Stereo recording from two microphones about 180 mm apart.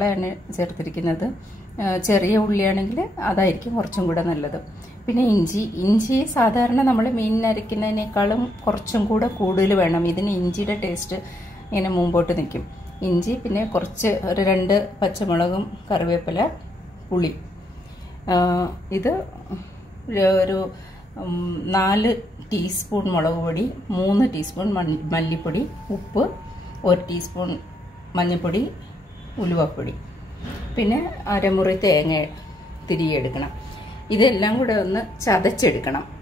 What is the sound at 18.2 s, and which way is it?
A woman's voice, 20° left (ahead or behind).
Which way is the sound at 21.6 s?
20° left (ahead or behind).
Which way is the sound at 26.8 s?
20° left (ahead or behind).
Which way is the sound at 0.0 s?
15° left (ahead or behind).